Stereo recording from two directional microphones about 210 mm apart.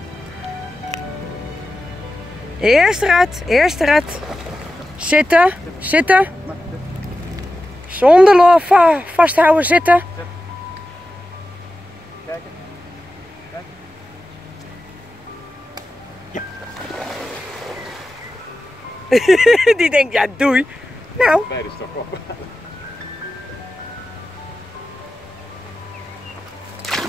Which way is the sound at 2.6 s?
Centre (ahead or behind).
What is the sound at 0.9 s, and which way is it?
Music, 35° right (ahead or behind).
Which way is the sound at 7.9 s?
5° right (ahead or behind).